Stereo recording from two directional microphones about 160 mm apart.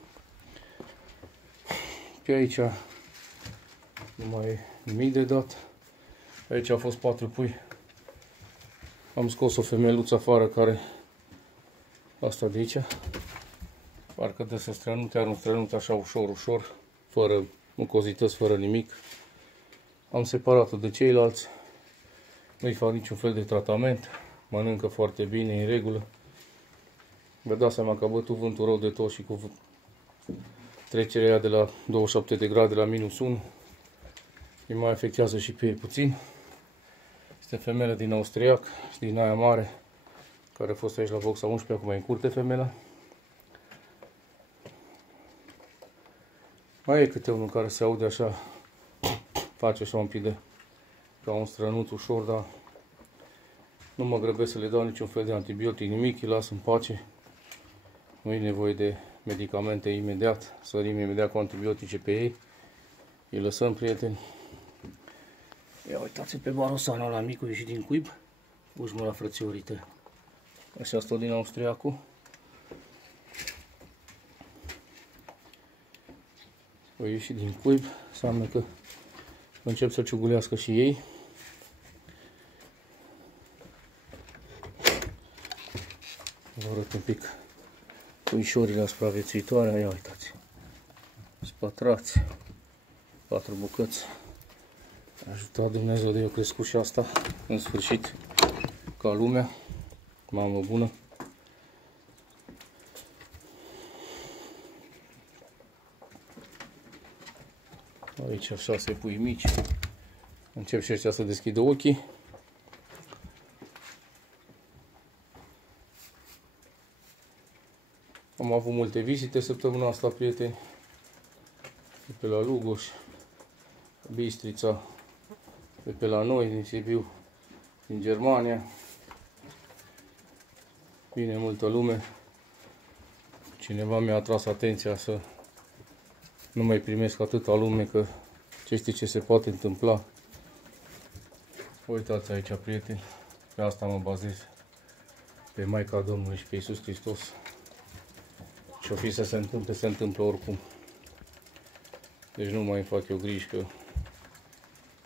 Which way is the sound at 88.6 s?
25° right (ahead or behind).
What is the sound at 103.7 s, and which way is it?
Vehicle, 40° right (ahead or behind).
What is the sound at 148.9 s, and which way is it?
Speech, 30° right (ahead or behind).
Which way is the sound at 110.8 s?
5° right (ahead or behind).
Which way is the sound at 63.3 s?
30° right (ahead or behind).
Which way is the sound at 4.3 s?
30° right (ahead or behind).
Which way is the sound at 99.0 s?
25° right (ahead or behind).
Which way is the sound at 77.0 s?
35° right (ahead or behind).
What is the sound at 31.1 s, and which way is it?
Speech, 20° right (ahead or behind).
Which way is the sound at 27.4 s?
30° right (ahead or behind).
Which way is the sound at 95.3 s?
60° right (ahead or behind).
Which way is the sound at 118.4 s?
25° right (ahead or behind).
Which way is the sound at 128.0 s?
30° right (ahead or behind).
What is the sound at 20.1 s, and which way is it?
Speech, 5° right (ahead or behind).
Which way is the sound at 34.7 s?
30° right (ahead or behind).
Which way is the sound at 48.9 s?
20° right (ahead or behind).